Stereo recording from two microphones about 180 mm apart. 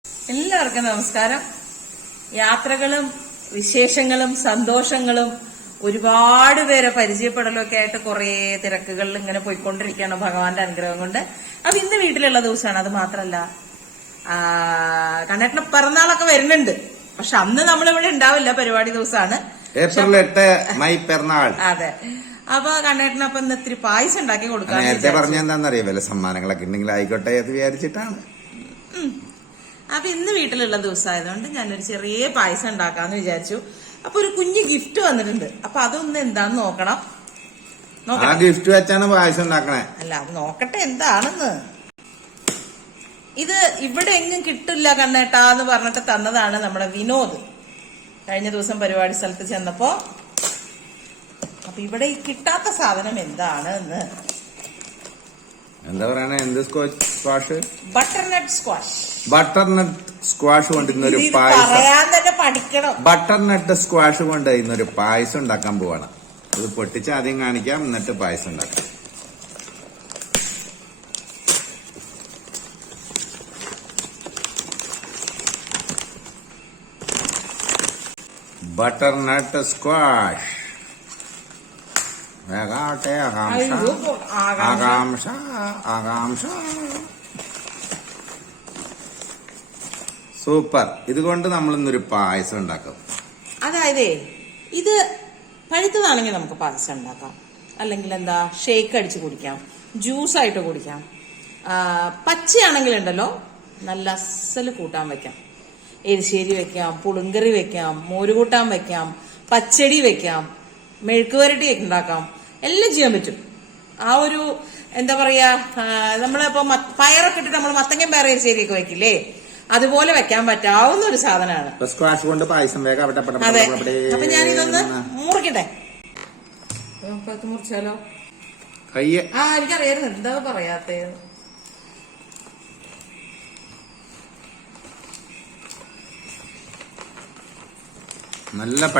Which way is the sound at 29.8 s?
20° left (ahead or behind).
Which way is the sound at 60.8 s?
15° left (ahead or behind).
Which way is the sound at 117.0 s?
15° left (ahead or behind).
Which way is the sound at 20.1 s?
Centre (ahead or behind).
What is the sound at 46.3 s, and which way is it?
A man's voice, 20° left (ahead or behind).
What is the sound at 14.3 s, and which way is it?
A man's voice, 15° left (ahead or behind).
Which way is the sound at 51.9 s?
15° left (ahead or behind).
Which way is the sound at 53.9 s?
5° right (ahead or behind).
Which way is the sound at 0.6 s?
Centre (ahead or behind).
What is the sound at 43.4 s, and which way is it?
A woman's voice, 15° left (ahead or behind).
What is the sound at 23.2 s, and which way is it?
A woman's voice, 15° left (ahead or behind).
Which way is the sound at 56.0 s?
15° left (ahead or behind).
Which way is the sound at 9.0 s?
10° left (ahead or behind).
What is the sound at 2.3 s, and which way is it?
A man's voice, 15° left (ahead or behind).